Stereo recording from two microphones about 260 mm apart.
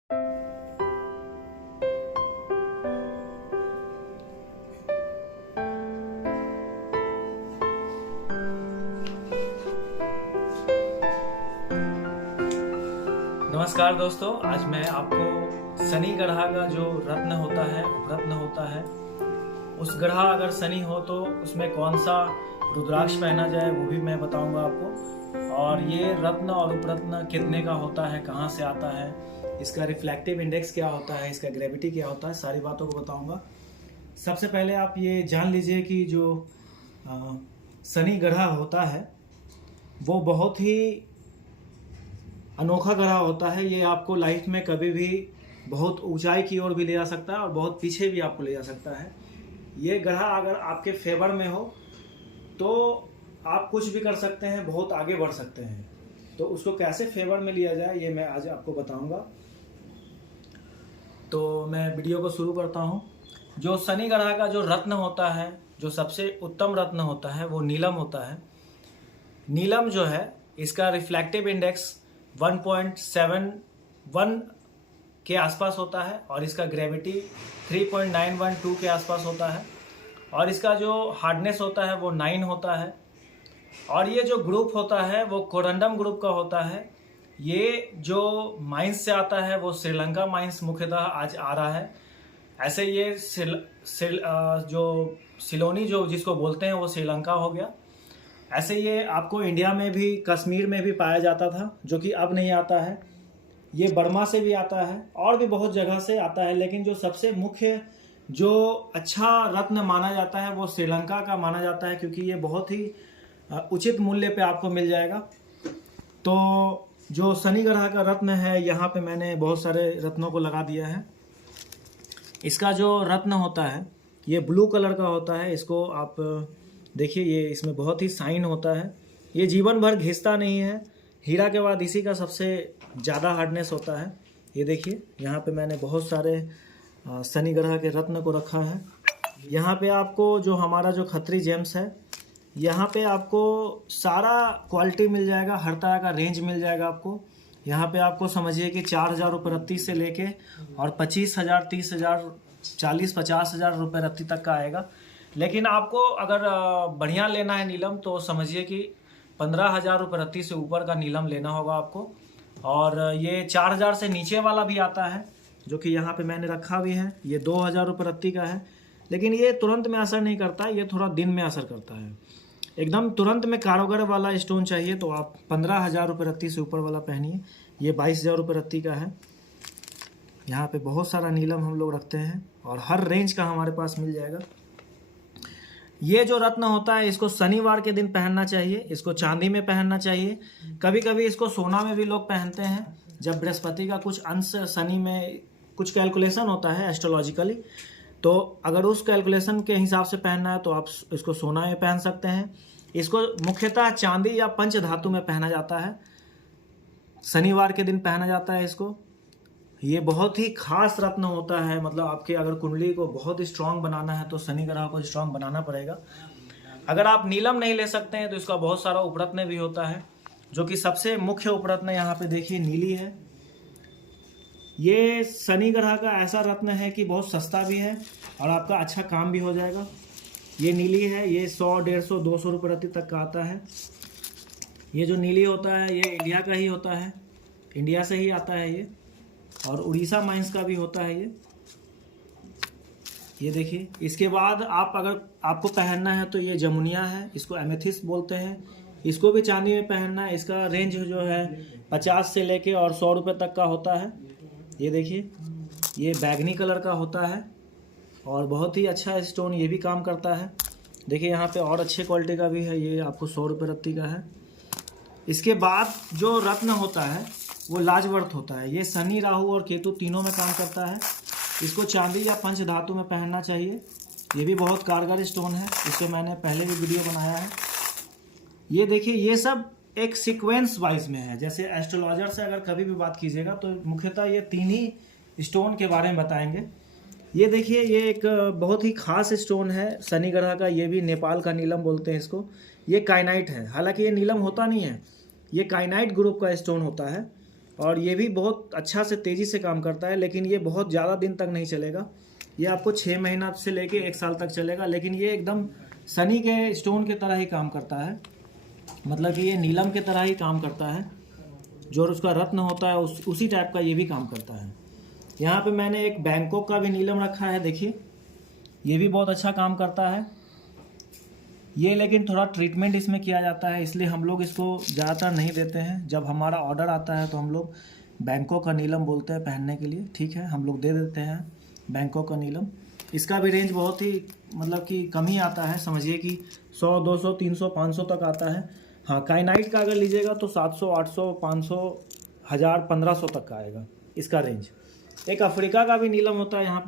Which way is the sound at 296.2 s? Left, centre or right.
Centre.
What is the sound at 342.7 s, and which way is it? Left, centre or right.
Speech, right.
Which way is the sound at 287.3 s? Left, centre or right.
Right.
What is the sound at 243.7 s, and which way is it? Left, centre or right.
Speech, right.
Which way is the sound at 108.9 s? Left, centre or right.
Centre.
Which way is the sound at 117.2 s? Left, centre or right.
Centre.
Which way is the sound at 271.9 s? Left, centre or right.
Right.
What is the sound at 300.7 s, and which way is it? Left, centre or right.
Speech, centre.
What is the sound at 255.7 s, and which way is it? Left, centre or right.
Speech, centre.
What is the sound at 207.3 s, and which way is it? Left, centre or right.
Speech, centre.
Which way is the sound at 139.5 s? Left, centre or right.
Centre.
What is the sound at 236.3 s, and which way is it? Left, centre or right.
Speech, right.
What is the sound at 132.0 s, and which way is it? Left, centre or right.
A man's voice, centre.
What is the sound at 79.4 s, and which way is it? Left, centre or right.
A man's voice, centre.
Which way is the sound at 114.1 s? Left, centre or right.
Centre.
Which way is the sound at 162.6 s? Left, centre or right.
Centre.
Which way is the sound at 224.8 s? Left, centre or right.
Right.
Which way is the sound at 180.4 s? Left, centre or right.
Centre.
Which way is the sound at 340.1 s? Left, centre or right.
Right.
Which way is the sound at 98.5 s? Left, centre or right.
Centre.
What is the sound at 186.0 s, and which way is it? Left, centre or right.
Speech, centre.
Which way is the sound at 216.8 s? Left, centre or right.
Centre.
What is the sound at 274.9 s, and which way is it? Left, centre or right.
Speech, centre.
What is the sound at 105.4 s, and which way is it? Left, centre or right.
Speech, right.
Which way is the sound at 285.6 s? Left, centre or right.
Right.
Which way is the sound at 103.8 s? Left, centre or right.
Centre.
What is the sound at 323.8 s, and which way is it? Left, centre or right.
Speech, right.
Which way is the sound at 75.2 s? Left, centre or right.
Centre.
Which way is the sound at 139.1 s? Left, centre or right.
Centre.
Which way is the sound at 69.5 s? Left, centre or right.
Centre.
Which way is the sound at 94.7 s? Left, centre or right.
Centre.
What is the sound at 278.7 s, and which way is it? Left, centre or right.
Speech, centre.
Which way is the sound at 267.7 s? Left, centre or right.
Centre.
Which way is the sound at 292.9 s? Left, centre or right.
Centre.